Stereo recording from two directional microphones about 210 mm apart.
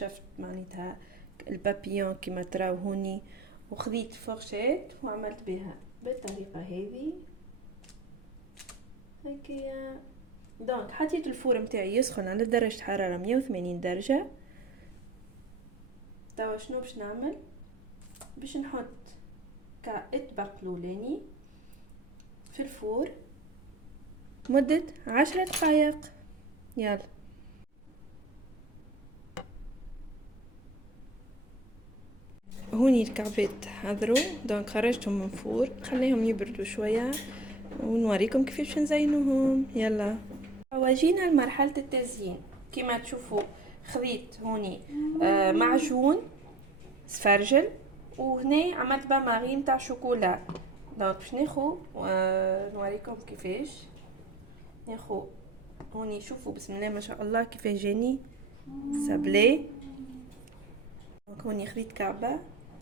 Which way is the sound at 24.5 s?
45° right (ahead or behind).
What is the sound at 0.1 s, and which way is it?
Speech, 45° right (ahead or behind).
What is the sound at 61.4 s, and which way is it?
Speech, 55° right (ahead or behind).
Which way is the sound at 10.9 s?
35° right (ahead or behind).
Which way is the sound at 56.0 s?
45° right (ahead or behind).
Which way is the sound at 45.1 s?
45° right (ahead or behind).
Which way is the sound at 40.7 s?
35° right (ahead or behind).